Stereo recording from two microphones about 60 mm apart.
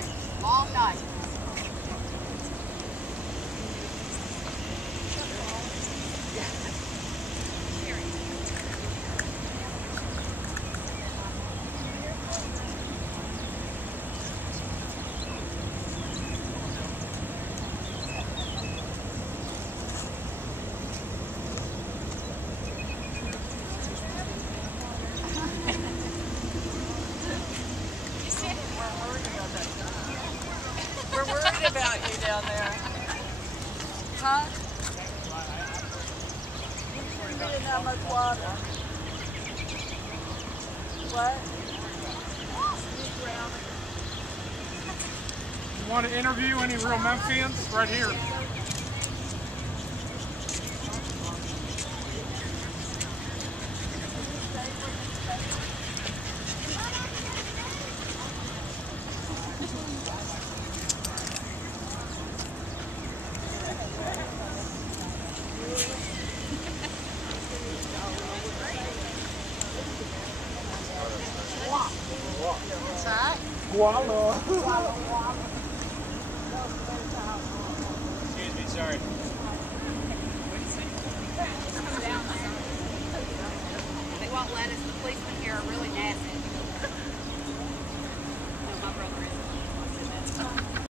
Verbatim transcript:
Long night. We're worried about you down there. Huh? You didn't get that much water. What? You want to interview any real Memphians? Right here. Guala. Excuse me, sorry. They won't let us. The policemen here are really nasty.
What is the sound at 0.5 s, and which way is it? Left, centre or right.
Vehicle, right.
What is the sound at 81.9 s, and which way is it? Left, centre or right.
Vehicle, right.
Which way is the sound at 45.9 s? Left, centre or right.
Right.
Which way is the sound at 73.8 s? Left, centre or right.
Right.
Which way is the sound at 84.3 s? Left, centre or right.
Right.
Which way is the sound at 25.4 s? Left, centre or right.
Right.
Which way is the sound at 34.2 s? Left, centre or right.
Centre.